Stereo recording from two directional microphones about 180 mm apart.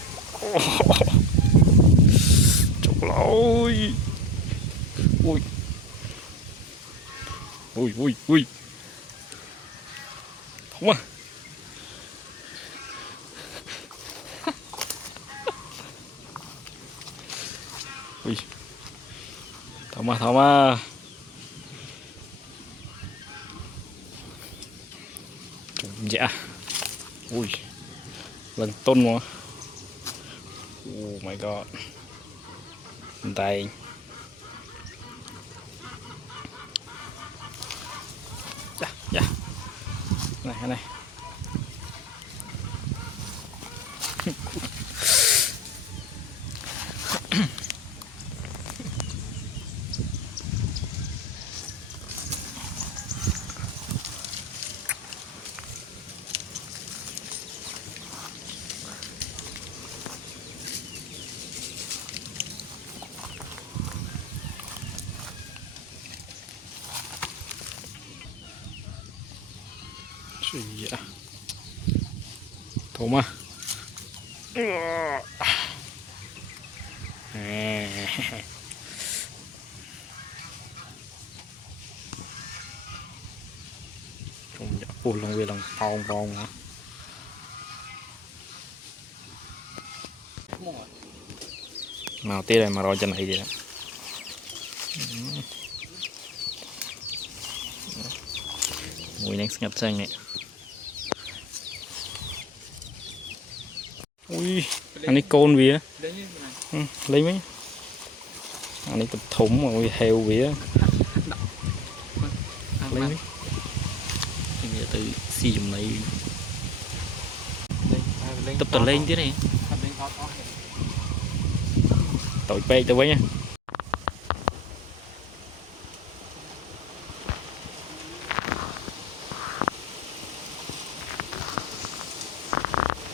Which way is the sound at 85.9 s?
25° left (ahead or behind).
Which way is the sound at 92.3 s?
5° right (ahead or behind).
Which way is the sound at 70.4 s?
Centre (ahead or behind).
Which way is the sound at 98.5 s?
5° right (ahead or behind).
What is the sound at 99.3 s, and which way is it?
Speech, centre (ahead or behind).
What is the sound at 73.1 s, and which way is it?
Speech, 5° right (ahead or behind).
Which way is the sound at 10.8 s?
10° right (ahead or behind).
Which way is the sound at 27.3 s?
10° right (ahead or behind).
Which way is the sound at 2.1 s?
Centre (ahead or behind).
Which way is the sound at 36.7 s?
5° right (ahead or behind).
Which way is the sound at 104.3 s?
Centre (ahead or behind).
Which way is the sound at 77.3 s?
5° left (ahead or behind).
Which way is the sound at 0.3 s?
Centre (ahead or behind).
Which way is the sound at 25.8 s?
10° right (ahead or behind).